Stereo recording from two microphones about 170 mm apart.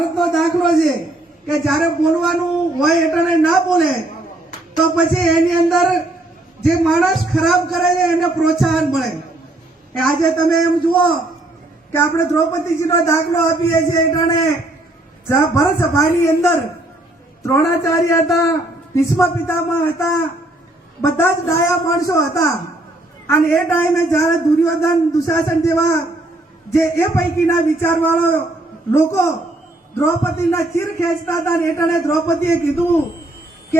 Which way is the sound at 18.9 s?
15° left (ahead or behind).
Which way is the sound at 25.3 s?
15° left (ahead or behind).